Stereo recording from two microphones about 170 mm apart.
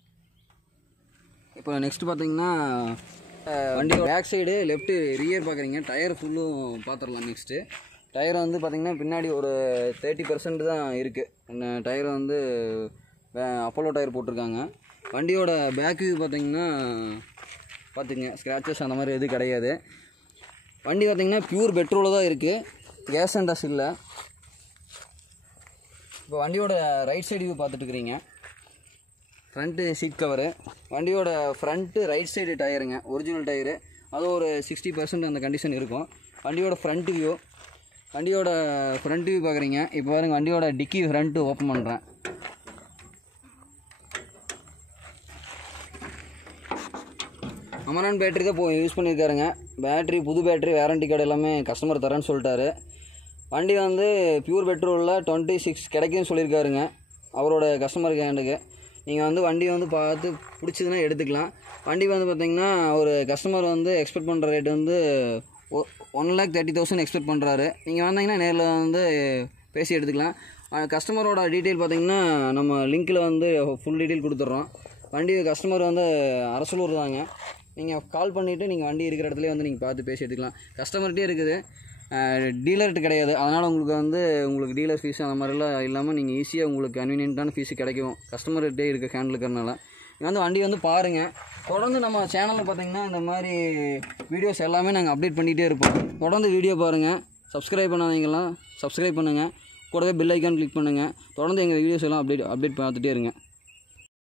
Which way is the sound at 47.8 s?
65° left (ahead or behind).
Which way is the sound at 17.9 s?
55° left (ahead or behind).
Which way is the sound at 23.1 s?
15° left (ahead or behind).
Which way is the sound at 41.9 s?
25° left (ahead or behind).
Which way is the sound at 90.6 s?
45° left (ahead or behind).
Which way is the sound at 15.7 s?
75° left (ahead or behind).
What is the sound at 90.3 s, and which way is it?
Speech, 25° left (ahead or behind).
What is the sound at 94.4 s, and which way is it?
Speech, 55° left (ahead or behind).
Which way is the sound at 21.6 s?
35° left (ahead or behind).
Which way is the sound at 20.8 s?
50° left (ahead or behind).